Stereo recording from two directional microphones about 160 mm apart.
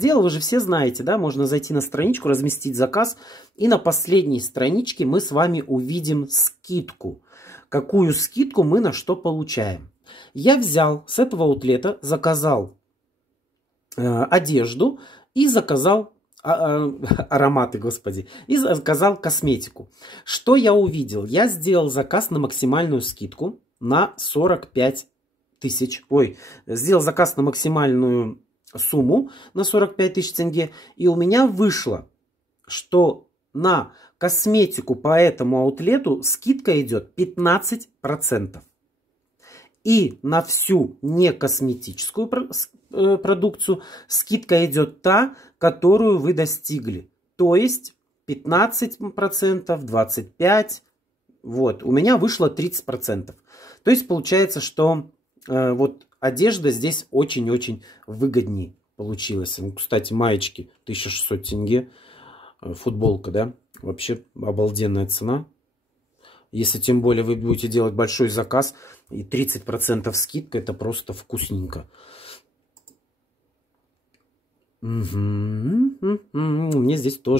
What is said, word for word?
сделал, вы же все знаете, да, можно зайти на страничку, разместить заказ, и на последней страничке мы с вами увидим скидку. Какую скидку мы на что получаем. Я взял с этого аутлета, заказал э, одежду и заказал ароматы, господи, и заказал косметику. Что я увидел? Я сделал заказ на максимальную скидку на сорок пять тысяч. Ой, сделал заказ на максимальную сумму на сорок пять тысяч тенге. И у меня вышло, что на косметику по этому аутлету скидка идет пятнадцать процентов. И на всю некосметическую продукцию скидка идет та, которую вы достигли. То есть пятнадцать процентов, двадцать пять процентов. Вот, у меня вышло тридцать процентов. То есть получается, что э, вот одежда здесь очень-очень выгоднее получилась. Ну, кстати, маечки тысяча шестьсот тенге. Футболка, да? Вообще обалденная цена. Если тем более вы будете делать большой заказ и тридцать процентов скидка, это просто вкусненько. Угу. Мне здесь тоже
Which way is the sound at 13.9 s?
20° left (ahead or behind).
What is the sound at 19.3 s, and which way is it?
Speech, 25° left (ahead or behind).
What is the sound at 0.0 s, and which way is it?
Speech, 25° left (ahead or behind).